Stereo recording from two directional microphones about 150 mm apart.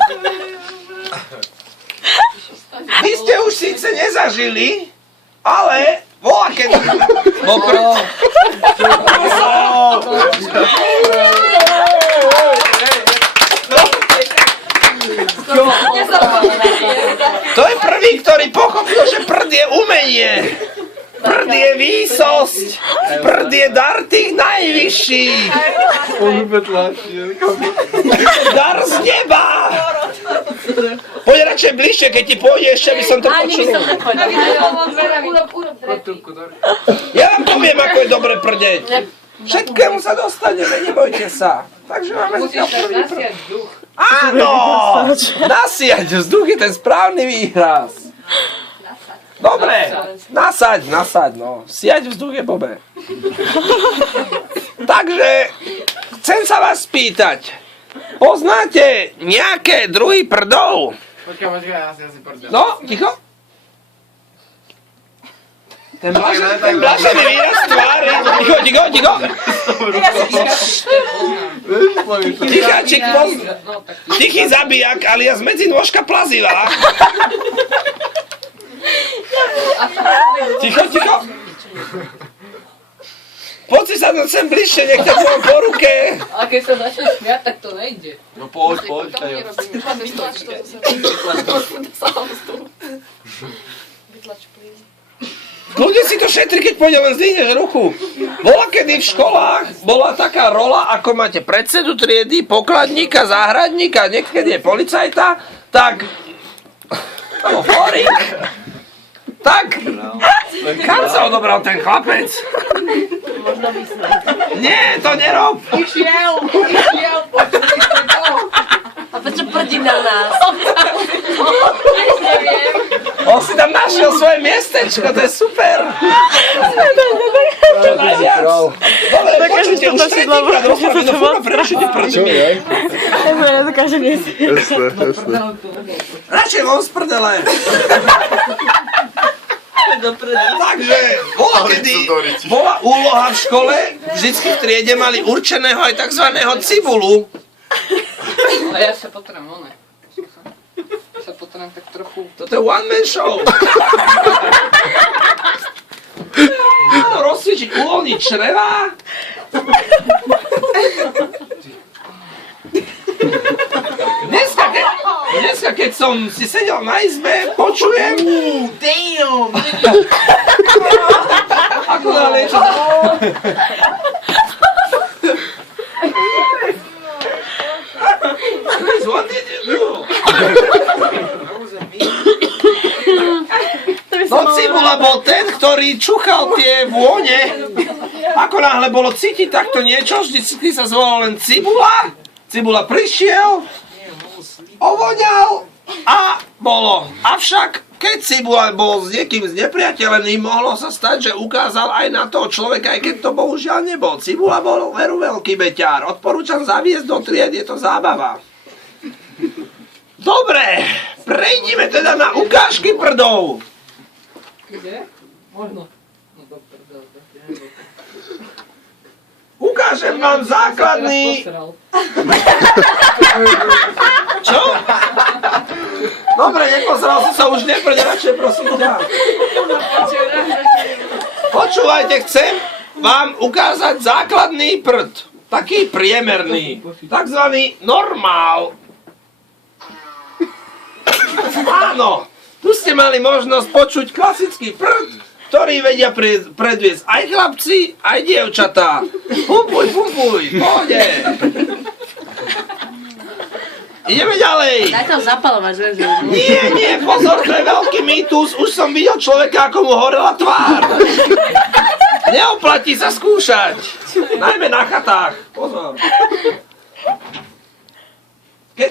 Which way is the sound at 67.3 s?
65° left (ahead or behind).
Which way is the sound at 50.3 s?
5° right (ahead or behind).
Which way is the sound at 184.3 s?
15° left (ahead or behind).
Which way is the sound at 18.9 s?
5° left (ahead or behind).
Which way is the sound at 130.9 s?
Centre (ahead or behind).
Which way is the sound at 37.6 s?
65° left (ahead or behind).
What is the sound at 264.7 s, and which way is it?
A man's voice, 5° left (ahead or behind).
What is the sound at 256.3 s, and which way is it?
A man's voice, centre (ahead or behind).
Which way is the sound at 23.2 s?
15° left (ahead or behind).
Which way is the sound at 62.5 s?
35° left (ahead or behind).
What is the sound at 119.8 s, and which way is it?
A woman's voice, 10° right (ahead or behind).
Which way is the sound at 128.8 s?
15° right (ahead or behind).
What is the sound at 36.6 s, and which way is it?
Speech, 15° right (ahead or behind).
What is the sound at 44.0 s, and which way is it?
Speech, 10° left (ahead or behind).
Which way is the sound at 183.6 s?
65° left (ahead or behind).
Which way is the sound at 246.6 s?
5° left (ahead or behind).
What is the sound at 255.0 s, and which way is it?
A woman's voice, 75° right (ahead or behind).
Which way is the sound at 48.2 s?
30° left (ahead or behind).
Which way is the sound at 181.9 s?
35° right (ahead or behind).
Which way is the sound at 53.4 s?
40° left (ahead or behind).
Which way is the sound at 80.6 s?
60° left (ahead or behind).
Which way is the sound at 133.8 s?
45° left (ahead or behind).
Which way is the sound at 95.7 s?
70° left (ahead or behind).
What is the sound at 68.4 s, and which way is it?
Chuckle, 55° left (ahead or behind).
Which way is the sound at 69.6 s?
20° left (ahead or behind).